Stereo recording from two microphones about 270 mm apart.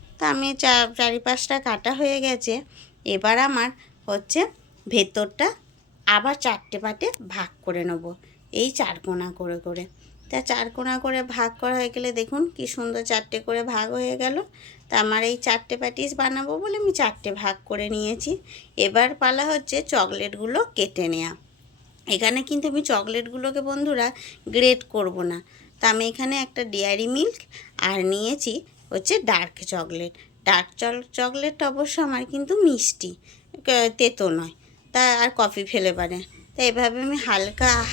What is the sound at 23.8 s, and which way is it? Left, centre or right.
Speech, left.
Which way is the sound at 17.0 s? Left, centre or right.
Left.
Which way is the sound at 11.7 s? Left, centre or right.
Centre.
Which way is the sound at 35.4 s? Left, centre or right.
Left.